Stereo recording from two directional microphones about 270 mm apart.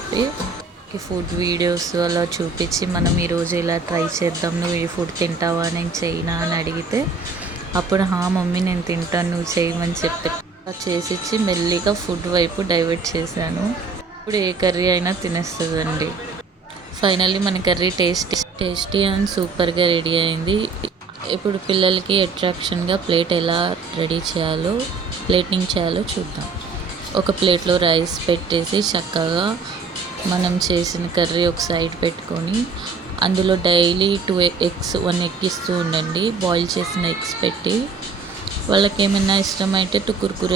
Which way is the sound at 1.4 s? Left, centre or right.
Centre.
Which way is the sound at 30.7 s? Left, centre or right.
Centre.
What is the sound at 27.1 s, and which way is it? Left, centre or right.
Speech, centre.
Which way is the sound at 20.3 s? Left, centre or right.
Centre.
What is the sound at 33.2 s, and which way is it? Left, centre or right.
Speech, centre.